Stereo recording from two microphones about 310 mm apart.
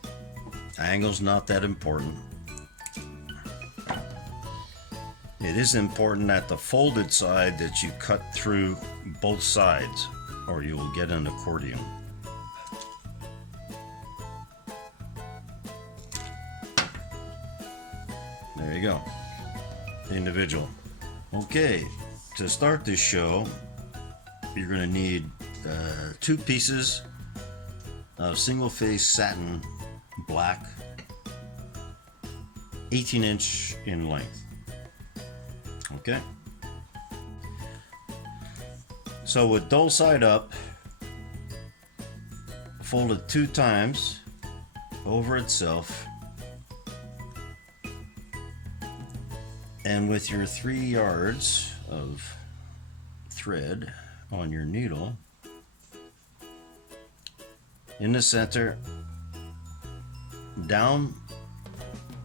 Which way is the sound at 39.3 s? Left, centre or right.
Left.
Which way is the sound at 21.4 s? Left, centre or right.
Left.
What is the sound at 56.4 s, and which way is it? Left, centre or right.
Music, centre.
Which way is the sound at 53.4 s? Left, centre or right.
Left.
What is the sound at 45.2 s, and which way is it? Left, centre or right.
Speech, left.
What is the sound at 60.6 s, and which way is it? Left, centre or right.
Speech, left.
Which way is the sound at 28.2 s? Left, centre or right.
Left.